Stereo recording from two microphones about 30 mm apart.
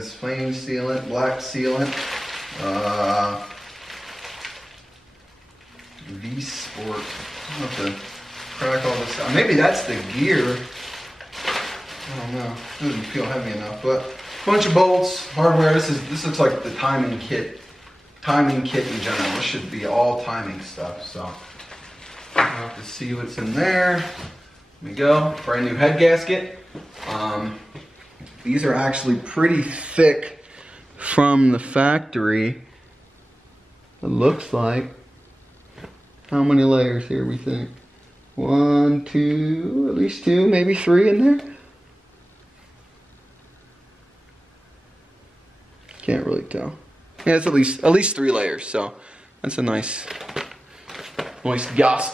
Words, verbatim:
It's flame sealant, black sealant, uh, V-Sport. I'll have to crack all this out. Maybe that's the gear. I don't know. It doesn't feel heavy enough, but bunch of bolts, hardware. This is this looks like the timing kit. Timing kit in general. This should be all timing stuff. So I'll have to see what's in there. There we go. Brand new head gasket. Um, these are actually pretty thick from the factory. It looks like. How many layers here we think? One, two, at least two, maybe three in there. Can't really tell. Yeah, it's at least at least three layers, so that's a nice, nice gasket.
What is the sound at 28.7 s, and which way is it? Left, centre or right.
Speech, right.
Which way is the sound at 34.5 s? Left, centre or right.
Centre.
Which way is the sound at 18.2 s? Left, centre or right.
Centre.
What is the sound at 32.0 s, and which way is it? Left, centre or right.
Speech, centre.